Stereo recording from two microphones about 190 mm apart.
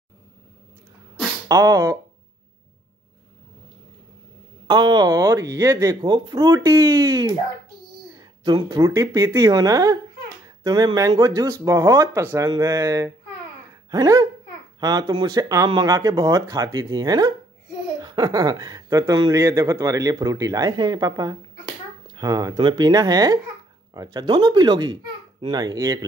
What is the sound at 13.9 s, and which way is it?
Speech, 20° right (ahead or behind).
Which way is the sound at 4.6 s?
20° right (ahead or behind).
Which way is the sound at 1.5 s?
15° right (ahead or behind).